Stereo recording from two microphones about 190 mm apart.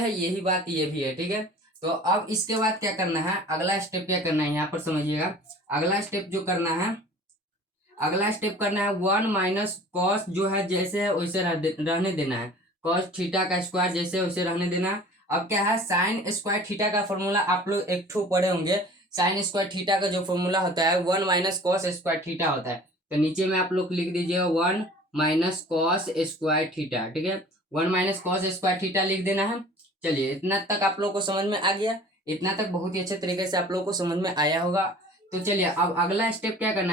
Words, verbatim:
यही बात ये भी है, ठीक है। तो अब इसके बाद क्या करना है, अगला स्टेप क्या करना है यहाँ पर समझिएगा। अगला स्टेप जो करना है, अगला स्टेप करना है वन माइनस कॉस जो है जैसे है वैसे रहने देना है, कॉस थीटा का स्क्वायर जैसे वैसे रहने देना है। अब क्या है, साइन स्क्वायर थीटा का फॉर्मूला आप लोग एक ठो पढ़े होंगे। साइन स्क्वायर थीटा का जो फॉर्मूला होता है one minus cos square theta होता है। तो नीचे में आप लोग लिख दीजिएगा one minus cos square theta, ठीक है। One minus cos square theta लिख देना है। चलिए इतना तक आप लोग को समझ में आ गया, इतना तक बहुत ही अच्छे तरीके से आप लोग को समझ में आया होगा। तो चलिए अब अगला स्टेप क्या करना है,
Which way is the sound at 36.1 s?
10° right (ahead or behind).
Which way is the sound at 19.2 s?
20° right (ahead or behind).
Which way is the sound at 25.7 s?
5° right (ahead or behind).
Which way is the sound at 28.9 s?
10° right (ahead or behind).